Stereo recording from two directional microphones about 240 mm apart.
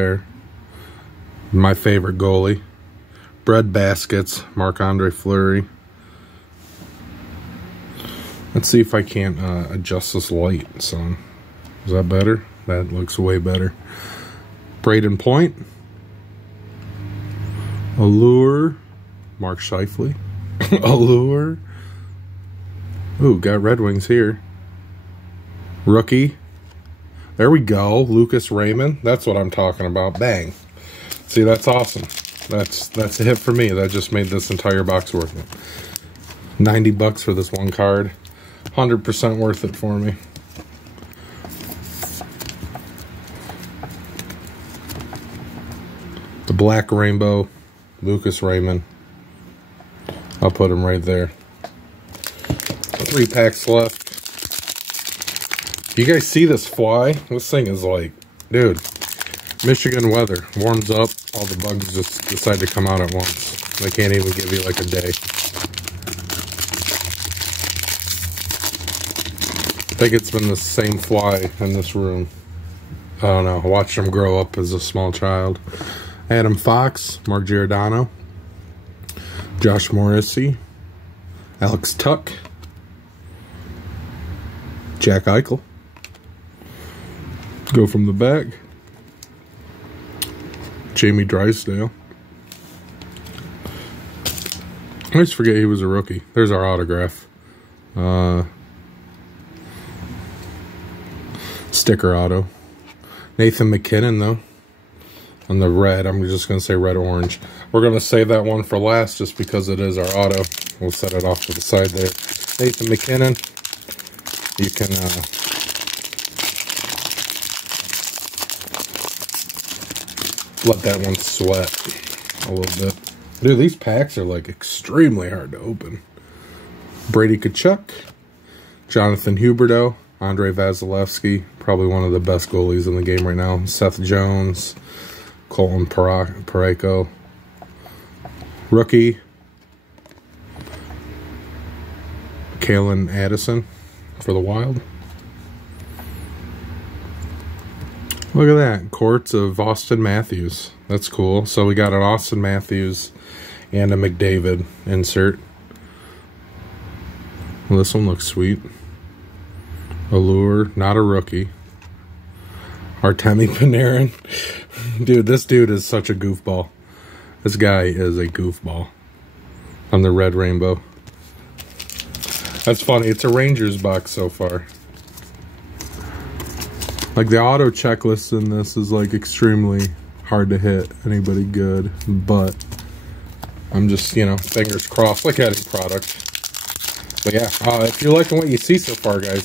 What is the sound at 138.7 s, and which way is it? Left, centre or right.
Speech, centre.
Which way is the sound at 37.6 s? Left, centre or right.
Centre.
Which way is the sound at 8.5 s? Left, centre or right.
Centre.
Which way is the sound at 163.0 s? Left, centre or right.
Centre.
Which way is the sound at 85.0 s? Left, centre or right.
Centre.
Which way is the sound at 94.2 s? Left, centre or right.
Left.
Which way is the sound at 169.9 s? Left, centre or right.
Centre.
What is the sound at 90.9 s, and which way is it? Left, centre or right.
Speech, centre.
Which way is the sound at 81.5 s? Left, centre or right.
Centre.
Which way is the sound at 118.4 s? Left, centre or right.
Centre.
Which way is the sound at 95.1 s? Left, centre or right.
Centre.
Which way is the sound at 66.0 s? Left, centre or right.
Centre.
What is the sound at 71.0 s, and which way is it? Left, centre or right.
Speech, centre.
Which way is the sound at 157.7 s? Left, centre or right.
Centre.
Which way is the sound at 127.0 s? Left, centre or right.
Centre.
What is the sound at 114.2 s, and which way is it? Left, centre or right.
Crumpling, centre.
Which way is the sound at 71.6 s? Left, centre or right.
Right.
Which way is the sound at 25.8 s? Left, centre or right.
Centre.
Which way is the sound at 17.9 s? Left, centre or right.
Centre.